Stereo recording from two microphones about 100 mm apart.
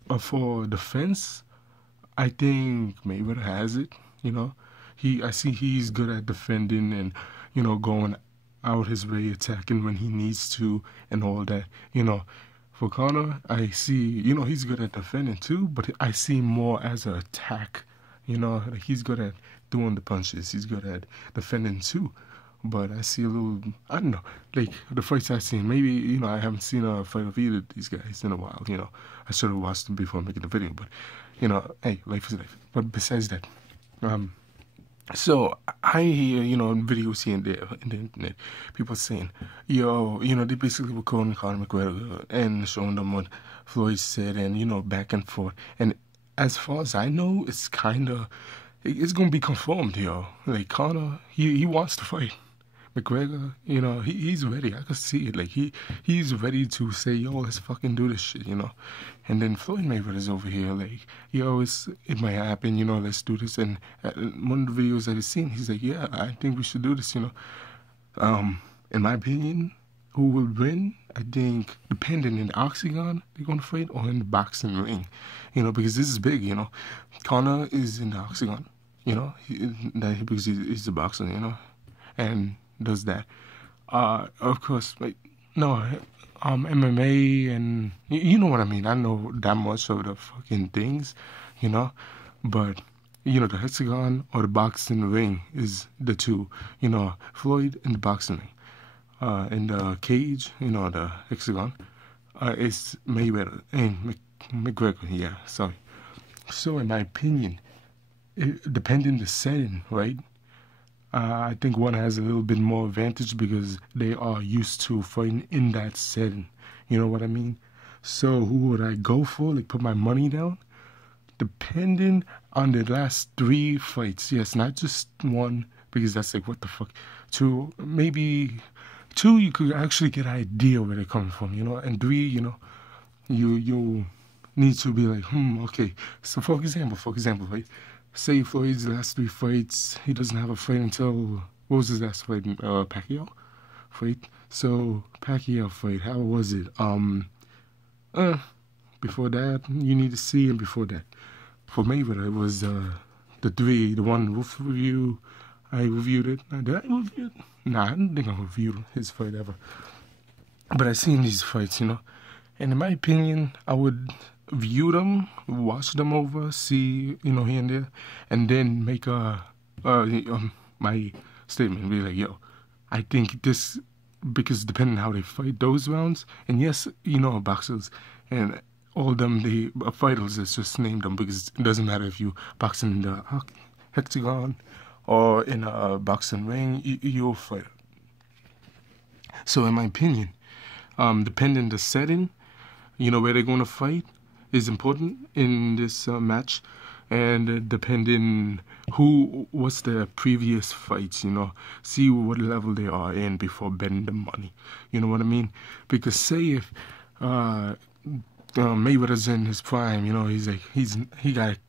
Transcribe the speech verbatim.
Uh, for defense, I think Mayweather has it. You know, he I see he's good at defending and, you know, going out his way, attacking when he needs to and all that. You know, for Conor, I see, you know, he's good at defending too, but I see more as an attack. You know, like he's good at doing the punches. He's good at defending too. But I see a little, I don't know, like the fights I've seen, maybe, you know, I haven't seen a fight of either of these guys in a while, you know. I should have watched them before making the video, but, you know, hey, life is life. But besides that, um, so I hear, you know, in videos here and there in the internet, people saying, yo, you know, they basically were calling Conor McGregor and showing them what Floyd said and, you know, back and forth. And as far as I know, it's kind of, it's going to be confirmed, yo. Like, Conor, he, he wants to fight. McGregor, you know, he, he's ready. I can see it. Like, he he's ready to say, yo, let's fucking do this shit, you know. And then Floyd Mayweather's over here, like, yo, it's, it might happen, you know, let's do this. And one of the videos that he's seen, he's like, yeah, I think we should do this, you know. Um, in my opinion, who will win? I think, depending in the octagon they're going to fight or in the boxing ring, you know, because this is big, you know. Conor is in the octagon, you know, he, because he's a boxer, you know, and does that. Uh, of course, like, no, um, M M A and, you know what I mean. I know that much of the fucking things, you know, but, you know, the hexagon or the boxing ring is the two, you know, Floyd in the boxing ring. Uh, in the cage, you know, the hexagon, uh, it's Mayweather and McGregor, yeah, sorry. So, in my opinion, it, depending the setting, right, uh, I think one has a little bit more advantage because they are used to fighting in that setting, you know what I mean? So, who would I go for, like, put my money down? Depending on the last three fights, yes, not just one, because that's like, what the fuck, two, maybe... Two, you could actually get an idea where they're coming from, you know. And three, you know, you you need to be like, hmm, okay. So, for example, for example, right? Say Floyd's last three fights, he doesn't have a fight until, what was his last fight? Uh, Pacquiao fight. So, Pacquiao fight, how was it? Um, uh, before that, you need to see, and before that, for Mayweather, it was uh, the three, the one Wolf review. I reviewed it. Did I review it? Nah, I don't think I reviewed his fight ever. But I've seen these fights, you know. And in my opinion, I would view them, watch them over, see, you know, here and there, and then make a, uh, um, my statement. Be like, yo, I think this, because depending on how they fight those rounds, and yes, you know, boxers, and all them, the uh, fighters, let's just name them, because it doesn't matter if you boxing in the hexagon, or in a boxing ring, you, you'll fight. So in my opinion, um, depending the setting, you know, where they're going to fight is important in this uh, match. And uh, depending who, what's the previous fights, you know, see what level they are in before betting the money. You know what I mean? Because say if uh, uh, Mayweather's in his prime, you know, he's like, he's he got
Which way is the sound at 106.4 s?
45° right (ahead or behind).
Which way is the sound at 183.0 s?
30° right (ahead or behind).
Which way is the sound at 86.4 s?
5° left (ahead or behind).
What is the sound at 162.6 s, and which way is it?
Speech, centre (ahead or behind).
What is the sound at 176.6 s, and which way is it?
Speech, 5° right (ahead or behind).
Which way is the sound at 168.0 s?
15° right (ahead or behind).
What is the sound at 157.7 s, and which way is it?
Speech, 20° right (ahead or behind).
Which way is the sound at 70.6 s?
40° right (ahead or behind).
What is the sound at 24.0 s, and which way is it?
Speech, 25° right (ahead or behind).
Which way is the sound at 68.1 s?
35° right (ahead or behind).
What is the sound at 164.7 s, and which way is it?
Speech, 25° right (ahead or behind).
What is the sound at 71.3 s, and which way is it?
Speech, 30° right (ahead or behind).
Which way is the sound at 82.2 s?
15° right (ahead or behind).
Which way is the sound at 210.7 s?
35° right (ahead or behind).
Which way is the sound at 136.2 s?
20° right (ahead or behind).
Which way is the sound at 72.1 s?
10° right (ahead or behind).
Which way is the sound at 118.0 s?
40° right (ahead or behind).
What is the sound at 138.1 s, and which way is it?
Speech, 25° right (ahead or behind).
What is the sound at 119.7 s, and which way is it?
Speech, 20° right (ahead or behind).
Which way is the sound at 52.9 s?
20° right (ahead or behind).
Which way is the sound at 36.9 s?
30° right (ahead or behind).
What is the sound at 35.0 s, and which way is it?
Speech, 25° right (ahead or behind).